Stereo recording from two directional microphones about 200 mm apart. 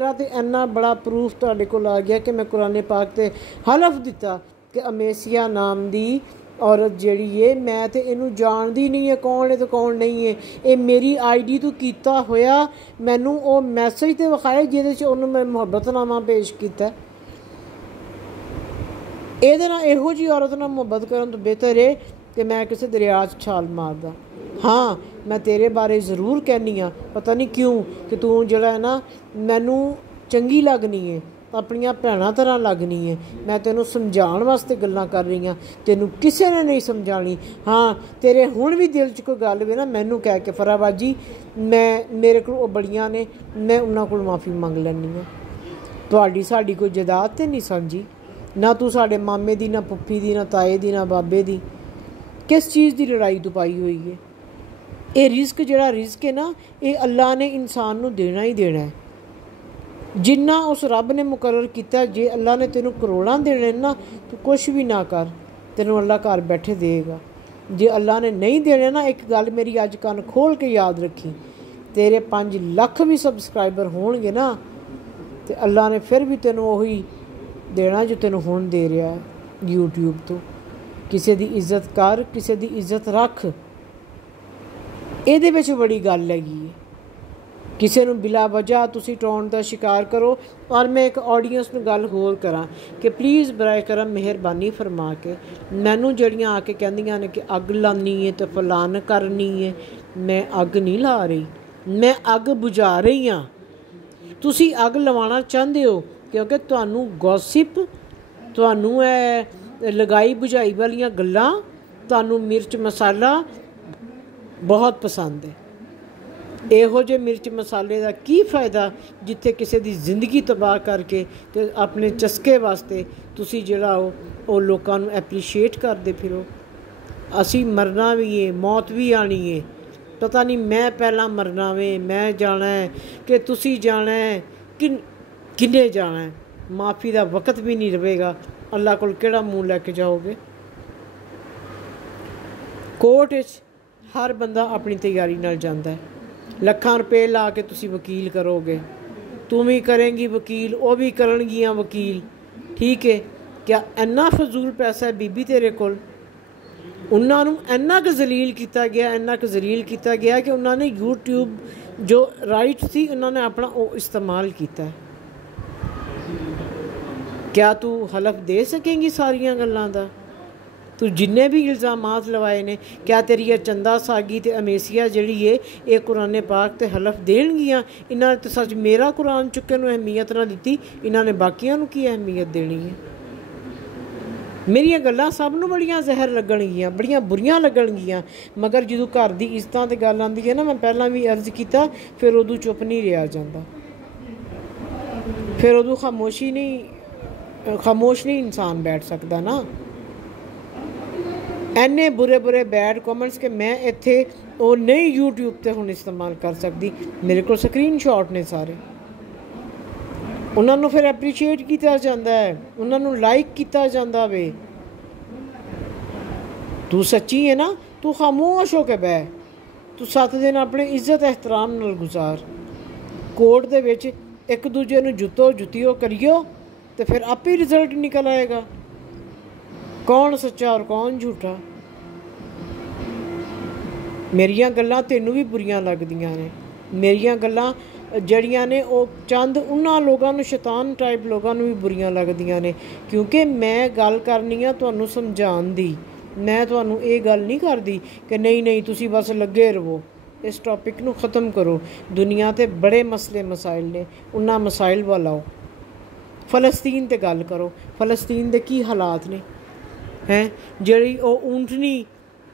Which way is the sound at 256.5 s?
30° right (ahead or behind).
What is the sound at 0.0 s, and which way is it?
A woman's voice, 20° right (ahead or behind).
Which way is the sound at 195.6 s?
35° right (ahead or behind).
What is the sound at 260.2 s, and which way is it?
A woman's voice, 40° right (ahead or behind).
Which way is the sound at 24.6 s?
25° right (ahead or behind).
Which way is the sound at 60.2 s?
25° right (ahead or behind).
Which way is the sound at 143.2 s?
40° right (ahead or behind).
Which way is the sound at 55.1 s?
30° right (ahead or behind).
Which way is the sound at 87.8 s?
25° right (ahead or behind).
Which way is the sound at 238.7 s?
35° right (ahead or behind).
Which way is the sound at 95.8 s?
30° right (ahead or behind).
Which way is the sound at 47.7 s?
25° right (ahead or behind).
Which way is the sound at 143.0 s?
35° right (ahead or behind).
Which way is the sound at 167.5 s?
35° right (ahead or behind).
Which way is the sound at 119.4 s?
35° right (ahead or behind).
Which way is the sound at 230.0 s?
35° right (ahead or behind).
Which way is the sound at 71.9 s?
25° right (ahead or behind).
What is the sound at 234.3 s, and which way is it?
Speech, 35° right (ahead or behind).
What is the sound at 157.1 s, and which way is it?
A woman's voice, 35° right (ahead or behind).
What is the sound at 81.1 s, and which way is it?
Speech, 20° right (ahead or behind).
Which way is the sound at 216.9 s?
30° right (ahead or behind).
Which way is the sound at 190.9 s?
35° right (ahead or behind).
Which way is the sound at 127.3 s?
35° right (ahead or behind).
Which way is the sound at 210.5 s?
35° right (ahead or behind).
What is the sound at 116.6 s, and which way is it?
A woman's voice, 30° right (ahead or behind).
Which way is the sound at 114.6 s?
30° right (ahead or behind).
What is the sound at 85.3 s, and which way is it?
Speech, 25° right (ahead or behind).